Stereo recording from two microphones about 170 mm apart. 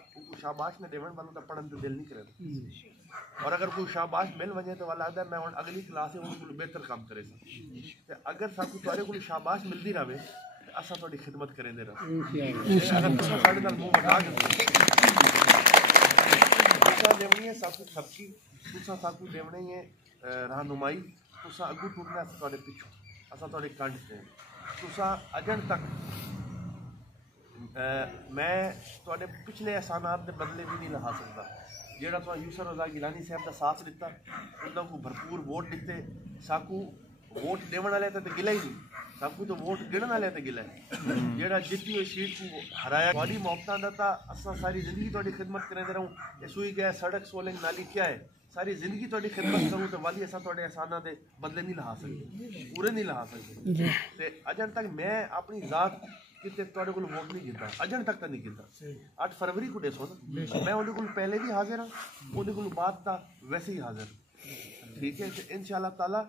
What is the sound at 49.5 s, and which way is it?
Speech, 20° right (ahead or behind).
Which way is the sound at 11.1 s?
20° right (ahead or behind).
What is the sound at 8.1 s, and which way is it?
A man's voice, 20° right (ahead or behind).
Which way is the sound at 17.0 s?
40° right (ahead or behind).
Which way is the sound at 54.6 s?
25° right (ahead or behind).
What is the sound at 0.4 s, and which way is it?
A man's voice, 20° right (ahead or behind).